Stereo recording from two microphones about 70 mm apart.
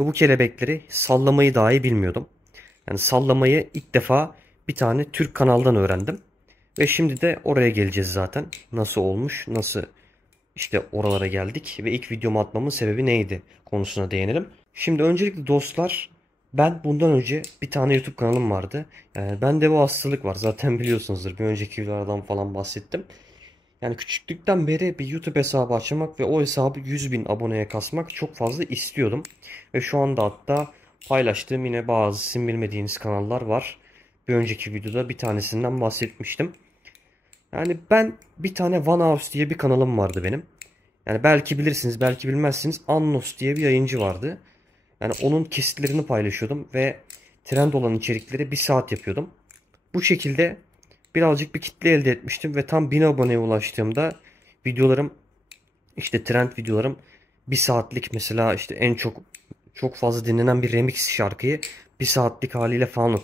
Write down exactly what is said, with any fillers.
Bu kelebekleri sallamayı dahi bilmiyordum. Yani sallamayı ilk defa bir tane Türk kanaldan öğrendim. Ve şimdi de oraya geleceğiz zaten. Nasıl olmuş, nasıl işte oralara geldik ve ilk videomu atmamın sebebi neydi konusuna değinelim. Şimdi öncelikle dostlar, ben bundan önce bir tane YouTube kanalım vardı. Yani bende bu hastalık var. Zaten biliyorsunuzdur. Bir önceki videolardan falan bahsettim. Yani küçüklükten beri bir YouTube hesabı açmak ve o hesabı yüz bin aboneye kasmak çok fazla istiyordum. Ve şu anda hatta paylaştığım yine bazı sizin bilmediğiniz kanallar var. Bir önceki videoda bir tanesinden bahsetmiştim. Yani ben bir tane One House diye bir kanalım vardı benim. Yani belki bilirsiniz, belki bilmezsiniz. Annos diye bir yayıncı vardı. Yani onun kesitlerini paylaşıyordum ve trend olan içerikleri bir saat yapıyordum. Bu şekilde birazcık bir kitle elde etmiştim ve tam bin aboneye ulaştığımda videolarım, işte trend videolarım bir saatlik, mesela işte en çok çok fazla dinlenen bir remix şarkıyı bir saatlik haliyle falan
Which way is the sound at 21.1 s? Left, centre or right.
Right.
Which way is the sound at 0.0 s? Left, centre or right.
Right.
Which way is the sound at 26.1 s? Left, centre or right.
Right.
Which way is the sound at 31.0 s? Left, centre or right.
Centre.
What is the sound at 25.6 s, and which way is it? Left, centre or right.
Speech, right.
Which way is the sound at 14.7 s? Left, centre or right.
Right.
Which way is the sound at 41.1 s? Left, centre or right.
Right.